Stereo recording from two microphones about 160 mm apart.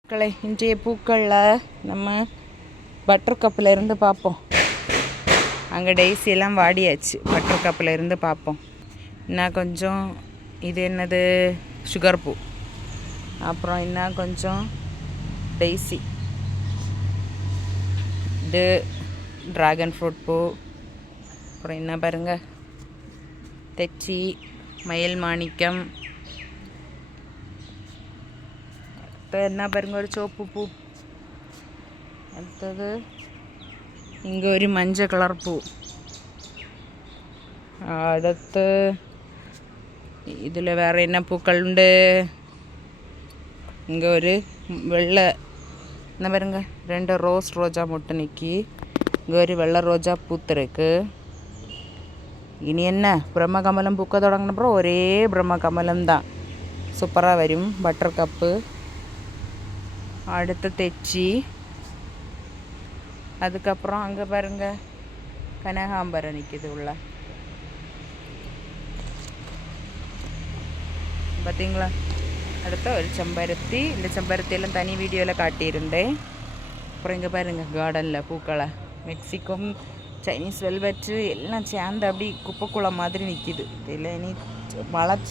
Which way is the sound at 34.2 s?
55° right (ahead or behind).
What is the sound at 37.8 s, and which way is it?
Speech, 10° left (ahead or behind).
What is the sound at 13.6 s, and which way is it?
Speech, 20° right (ahead or behind).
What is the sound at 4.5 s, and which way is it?
Thump, 50° right (ahead or behind).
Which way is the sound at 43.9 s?
40° right (ahead or behind).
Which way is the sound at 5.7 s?
10° right (ahead or behind).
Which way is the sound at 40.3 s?
30° right (ahead or behind).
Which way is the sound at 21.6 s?
Centre (ahead or behind).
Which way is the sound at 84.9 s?
25° right (ahead or behind).